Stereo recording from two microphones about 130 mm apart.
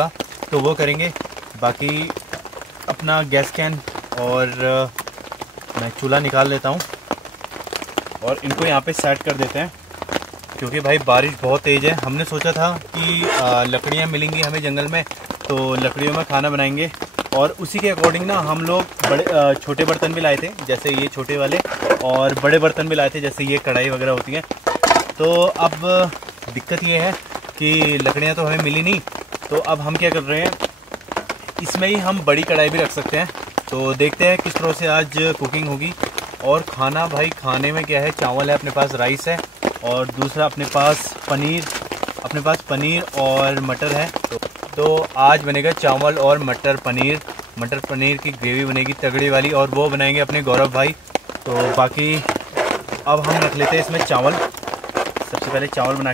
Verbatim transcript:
तो वो करेंगे। बाकी अपना गैस कैन और मैं चूल्हा निकाल लेता हूँ और इनको यहाँ पे सेट कर देते हैं, क्योंकि भाई बारिश बहुत तेज़ है। हमने सोचा था कि लकड़ियाँ मिलेंगी हमें जंगल में, तो लकड़ियों में खाना बनाएंगे और उसी के अकॉर्डिंग ना हम लोग बड़े छोटे बर्तन भी लाए थे, जैसे ये छोटे वाले, और बड़े बर्तन भी लाए थे जैसे ये कढ़ाई वगैरह होती हैं। तो अब दिक्कत ये है कि लकड़ियाँ तो हमें मिली नहीं, तो अब हम क्या कर रहे हैं, इसमें ही हम बड़ी कढ़ाई भी रख सकते हैं। तो देखते हैं किस तरह से आज कुकिंग होगी। और खाना भाई खाने में क्या है, चावल है अपने पास, राइस है, और दूसरा अपने पास पनीर अपने पास पनीर और मटर है। तो, तो आज बनेगा चावल और मटर पनीर मटर पनीर की ग्रेवी बनेगी तगड़ी वाली, और वो बनाएंगे अपने गौरव भाई। तो बाकी अब हम रख लेते हैं इसमें चावल। सबसे पहले चावल बना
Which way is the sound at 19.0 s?
10° right (ahead or behind).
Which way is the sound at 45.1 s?
20° right (ahead or behind).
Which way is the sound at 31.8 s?
15° right (ahead or behind).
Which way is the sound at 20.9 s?
25° right (ahead or behind).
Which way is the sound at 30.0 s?
15° right (ahead or behind).